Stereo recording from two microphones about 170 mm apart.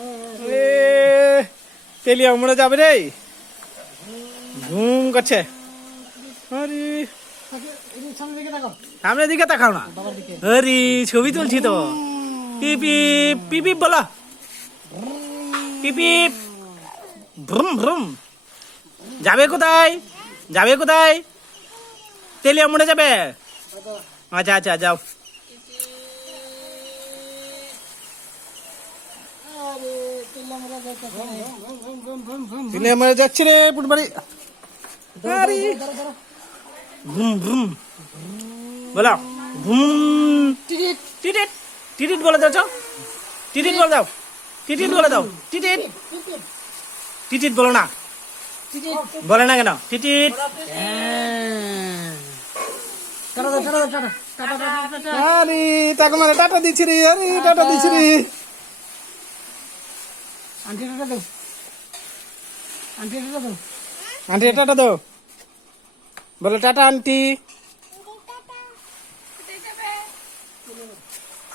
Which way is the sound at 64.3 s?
25° right (ahead or behind).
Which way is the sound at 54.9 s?
Centre (ahead or behind).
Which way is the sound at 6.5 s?
5° right (ahead or behind).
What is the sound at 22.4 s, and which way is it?
Speech, centre (ahead or behind).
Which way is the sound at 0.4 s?
5° right (ahead or behind).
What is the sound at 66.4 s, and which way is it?
Speech, 15° right (ahead or behind).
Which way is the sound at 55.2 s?
15° right (ahead or behind).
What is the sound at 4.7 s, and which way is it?
Speech, 10° right (ahead or behind).